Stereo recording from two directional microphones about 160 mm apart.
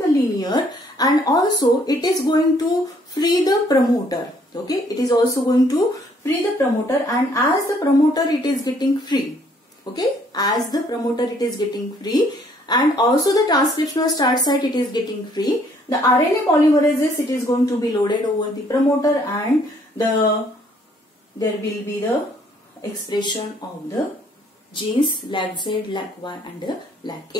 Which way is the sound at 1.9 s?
25° left (ahead or behind).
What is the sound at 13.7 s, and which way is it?
A woman's voice, 25° left (ahead or behind).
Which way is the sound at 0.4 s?
25° left (ahead or behind).